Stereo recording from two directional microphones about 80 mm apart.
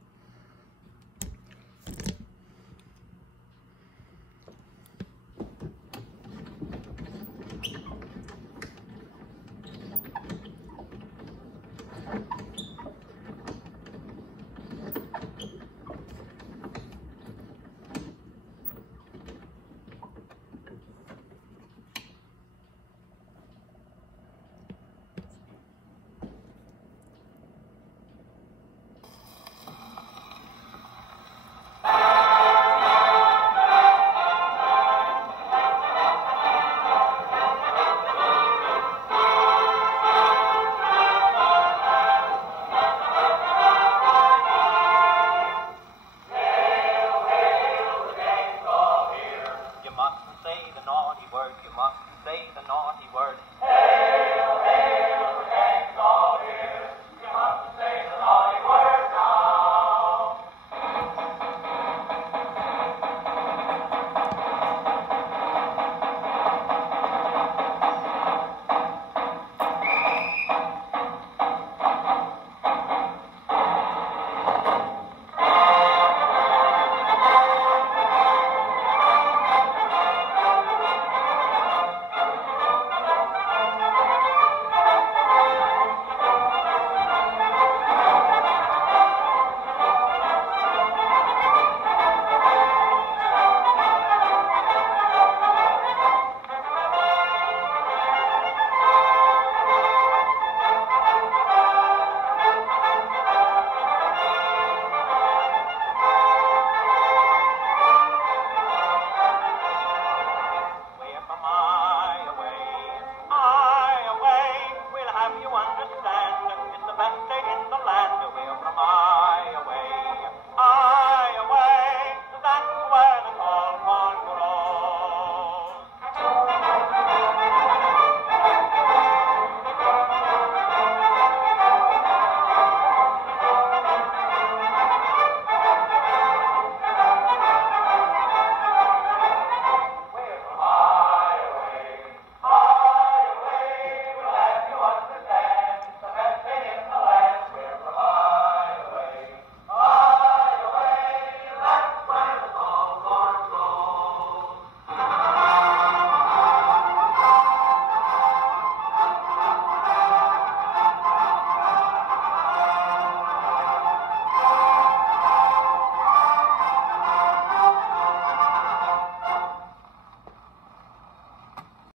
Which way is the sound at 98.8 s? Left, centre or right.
Centre.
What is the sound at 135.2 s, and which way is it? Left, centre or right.
Music, centre.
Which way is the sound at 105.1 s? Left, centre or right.
Right.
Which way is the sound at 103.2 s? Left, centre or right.
Right.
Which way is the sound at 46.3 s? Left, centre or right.
Centre.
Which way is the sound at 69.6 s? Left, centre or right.
Right.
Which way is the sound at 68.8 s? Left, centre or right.
Centre.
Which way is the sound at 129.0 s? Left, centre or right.
Centre.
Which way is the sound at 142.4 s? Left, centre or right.
Right.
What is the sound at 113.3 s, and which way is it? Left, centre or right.
Music, right.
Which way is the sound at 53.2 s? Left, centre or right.
Centre.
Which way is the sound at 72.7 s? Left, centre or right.
Centre.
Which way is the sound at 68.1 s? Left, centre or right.
Centre.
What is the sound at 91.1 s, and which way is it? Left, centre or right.
Music, centre.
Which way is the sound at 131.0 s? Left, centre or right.
Centre.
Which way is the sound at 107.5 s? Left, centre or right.
Right.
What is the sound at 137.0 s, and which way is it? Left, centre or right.
Brass instrument, centre.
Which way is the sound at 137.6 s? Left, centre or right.
Centre.